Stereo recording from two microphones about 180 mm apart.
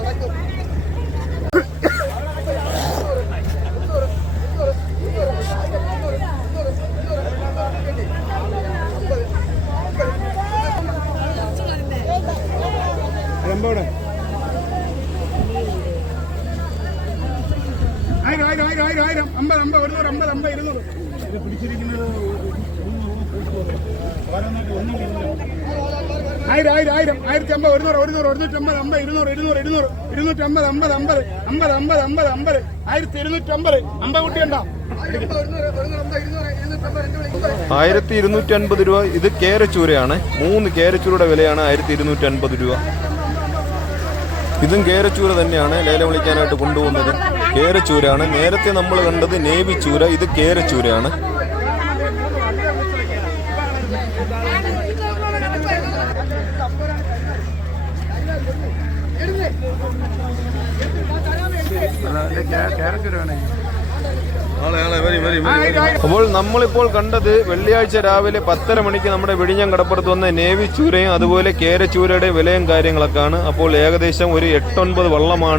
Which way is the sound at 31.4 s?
85° right.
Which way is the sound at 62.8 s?
25° right (ahead or behind).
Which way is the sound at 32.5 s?
50° right (ahead or behind).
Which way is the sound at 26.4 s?
60° right (ahead or behind).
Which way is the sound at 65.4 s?
15° right (ahead or behind).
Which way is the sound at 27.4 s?
85° right.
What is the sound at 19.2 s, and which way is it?
Speech, 80° right.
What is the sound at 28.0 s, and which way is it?
Speech, 60° right (ahead or behind).